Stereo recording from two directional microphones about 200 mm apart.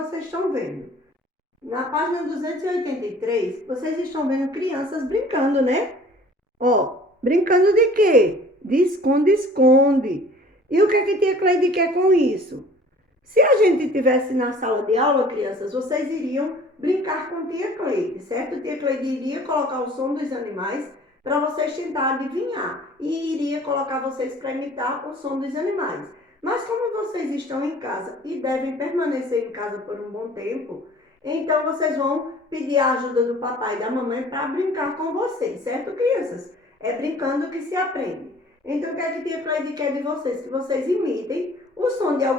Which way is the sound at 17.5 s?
20° right (ahead or behind).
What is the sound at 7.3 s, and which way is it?
Speech, 45° right (ahead or behind).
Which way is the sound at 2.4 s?
15° right (ahead or behind).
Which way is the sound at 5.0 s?
30° right (ahead or behind).